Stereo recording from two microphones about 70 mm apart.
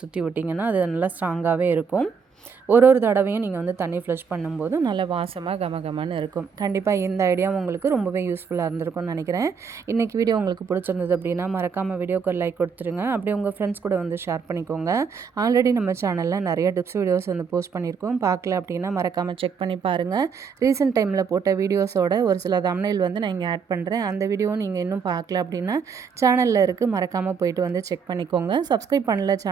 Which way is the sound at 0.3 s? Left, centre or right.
Right.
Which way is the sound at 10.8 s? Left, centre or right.
Right.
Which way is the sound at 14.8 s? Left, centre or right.
Right.